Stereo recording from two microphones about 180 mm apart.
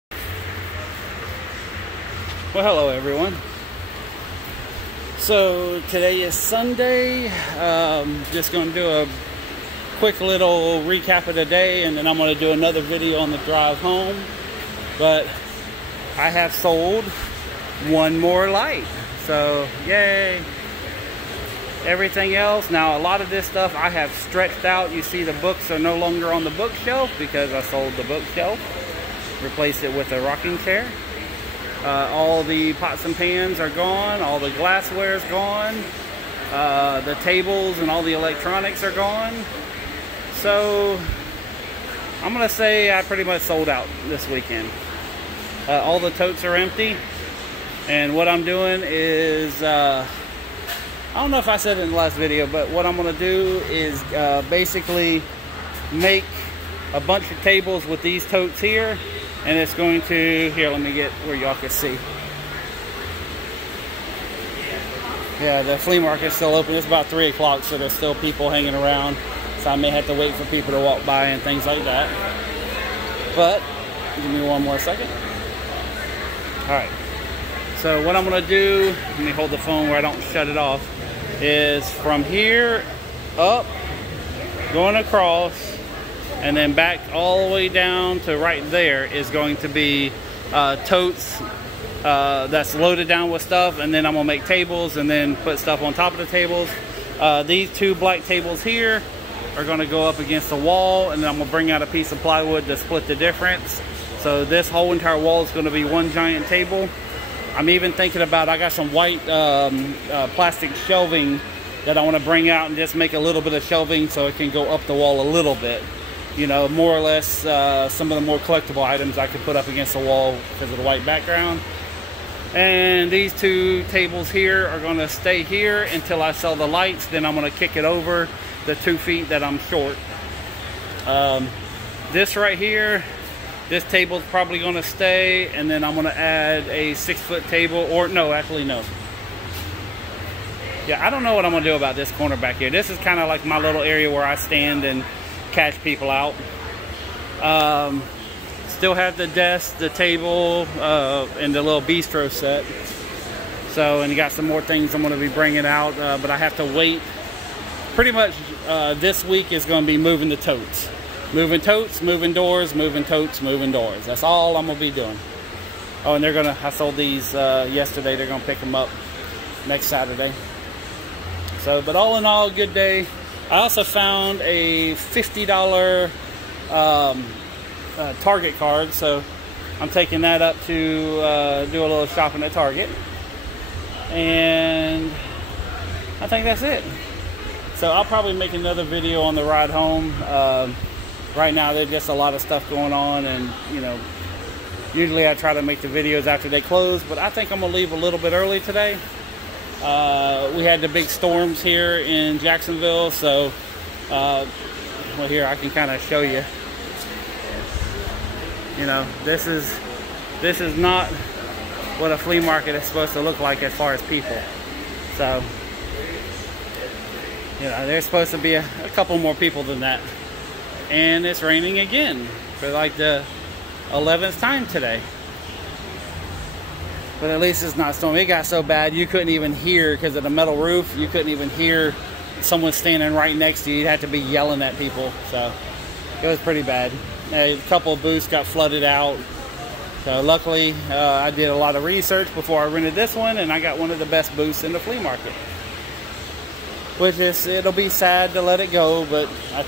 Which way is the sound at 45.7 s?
10° right (ahead or behind).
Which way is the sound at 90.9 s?
Centre (ahead or behind).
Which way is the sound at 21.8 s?
10° right (ahead or behind).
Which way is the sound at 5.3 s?
30° right (ahead or behind).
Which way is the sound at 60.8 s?
15° right (ahead or behind).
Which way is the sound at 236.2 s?
15° right (ahead or behind).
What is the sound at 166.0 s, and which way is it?
Speech, 15° right (ahead or behind).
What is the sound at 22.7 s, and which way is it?
Speech, 10° right (ahead or behind).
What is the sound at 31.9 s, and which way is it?
Speech, 15° right (ahead or behind).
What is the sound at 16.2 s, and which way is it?
Speech, 15° right (ahead or behind).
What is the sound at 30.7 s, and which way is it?
Speech, 10° right (ahead or behind).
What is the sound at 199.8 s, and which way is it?
Speech, 35° right (ahead or behind).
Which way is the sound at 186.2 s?
15° right (ahead or behind).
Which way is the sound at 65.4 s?
20° right (ahead or behind).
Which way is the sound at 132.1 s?
5° right (ahead or behind).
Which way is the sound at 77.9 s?
10° right (ahead or behind).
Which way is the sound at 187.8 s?
25° right (ahead or behind).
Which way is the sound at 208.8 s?
15° right (ahead or behind).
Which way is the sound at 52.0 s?
15° right (ahead or behind).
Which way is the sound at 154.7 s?
20° right (ahead or behind).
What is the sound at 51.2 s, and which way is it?
Speech, 25° right (ahead or behind).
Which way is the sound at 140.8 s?
10° right (ahead or behind).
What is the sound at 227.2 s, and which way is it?
Speech, 20° right (ahead or behind).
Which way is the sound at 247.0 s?
20° right (ahead or behind).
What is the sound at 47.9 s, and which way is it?
Speech, 5° right (ahead or behind).